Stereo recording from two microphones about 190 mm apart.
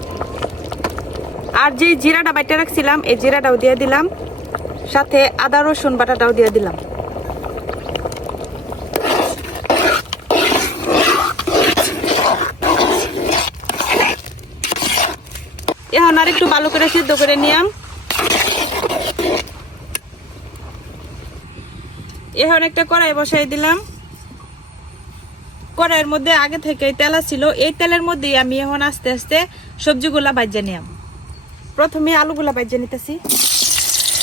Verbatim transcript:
আর যে জিরাটা বাইটে রাখছিলাম এই জিরাটাও দিয়ে দিলাম, সাথে আদা রসুন বাটাটাও দিয়ে দিলাম। এখন আর একটু ভালো করে সিদ্ধ করে নিলাম। এখন একটা কড়াই বসাই দিলাম। কড়াইয়ের মধ্যে আগে থেকে তেল ছিল, এই তেলের মধ্যেই আমি এখন আস্তে আস্তে সবজিগুলা ভাজা নিলাম। প্রথমে আলুগুলা ভাজা নিতেছি।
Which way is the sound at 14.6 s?
40° left (ahead or behind).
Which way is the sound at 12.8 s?
25° left (ahead or behind).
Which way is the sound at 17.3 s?
5° left (ahead or behind).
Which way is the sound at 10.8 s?
10° left (ahead or behind).